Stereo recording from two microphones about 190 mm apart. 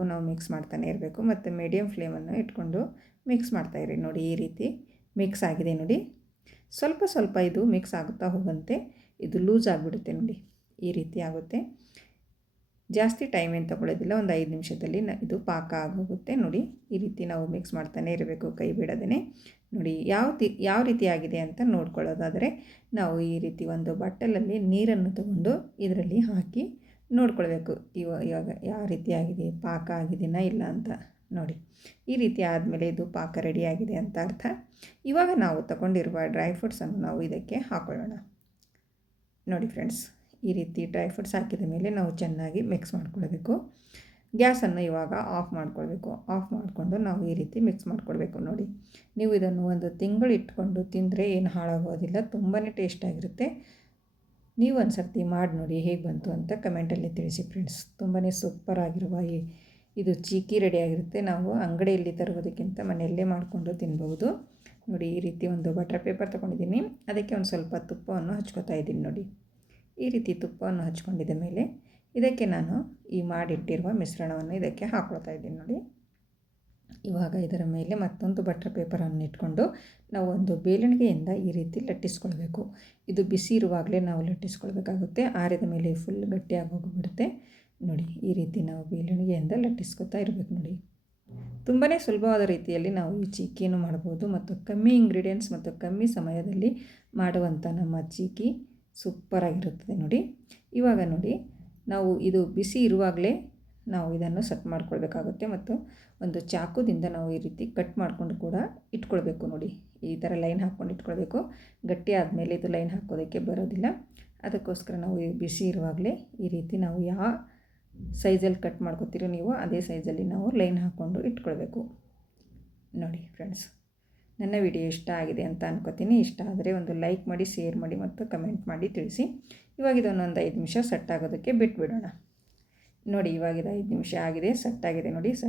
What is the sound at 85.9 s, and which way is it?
Speech, 10° right (ahead or behind).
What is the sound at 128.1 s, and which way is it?
Speech, 5° left (ahead or behind).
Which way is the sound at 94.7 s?
5° left (ahead or behind).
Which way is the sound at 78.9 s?
5° left (ahead or behind).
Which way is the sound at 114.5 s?
5° left (ahead or behind).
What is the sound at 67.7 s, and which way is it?
A woman's voice, centre (ahead or behind).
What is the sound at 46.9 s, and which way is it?
Speech, centre (ahead or behind).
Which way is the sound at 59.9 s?
Centre (ahead or behind).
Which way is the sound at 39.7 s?
Centre (ahead or behind).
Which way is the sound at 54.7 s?
Centre (ahead or behind).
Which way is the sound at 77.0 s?
5° left (ahead or behind).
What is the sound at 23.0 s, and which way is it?
A woman's voice, centre (ahead or behind).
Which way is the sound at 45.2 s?
Centre (ahead or behind).